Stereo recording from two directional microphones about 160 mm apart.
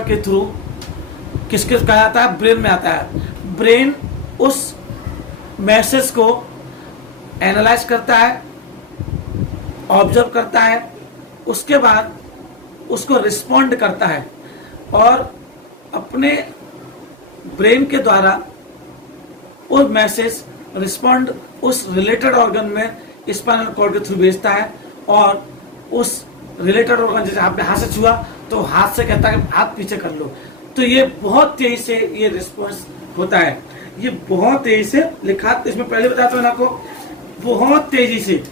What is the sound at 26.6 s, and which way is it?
A man's voice, 85° left.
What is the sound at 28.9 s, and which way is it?
A man's voice, 80° left.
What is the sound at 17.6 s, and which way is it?
Speech, 90° left.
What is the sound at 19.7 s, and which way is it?
Speech, 90° left.